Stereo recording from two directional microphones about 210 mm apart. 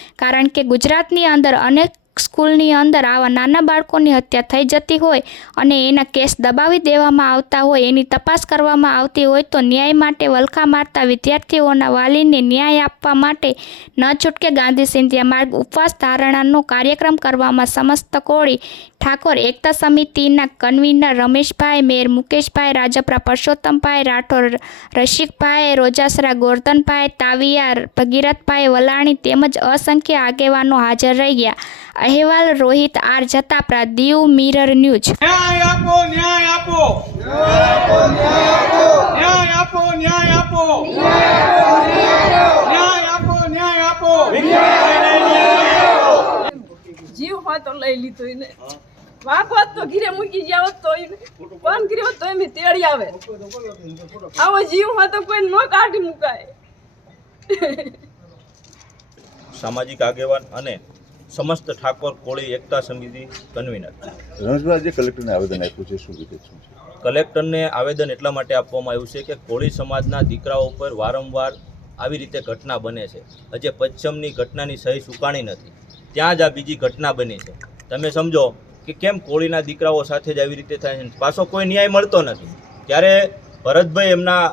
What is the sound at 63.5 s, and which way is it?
Speech, 5° left (ahead or behind).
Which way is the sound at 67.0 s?
5° left (ahead or behind).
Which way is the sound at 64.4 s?
35° left (ahead or behind).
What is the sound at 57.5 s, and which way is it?
A woman's voice, 20° right (ahead or behind).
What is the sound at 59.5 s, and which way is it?
A man's voice, centre (ahead or behind).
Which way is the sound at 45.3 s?
Centre (ahead or behind).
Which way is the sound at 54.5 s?
30° right (ahead or behind).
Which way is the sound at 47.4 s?
15° right (ahead or behind).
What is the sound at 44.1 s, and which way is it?
Battle cry, 5° right (ahead or behind).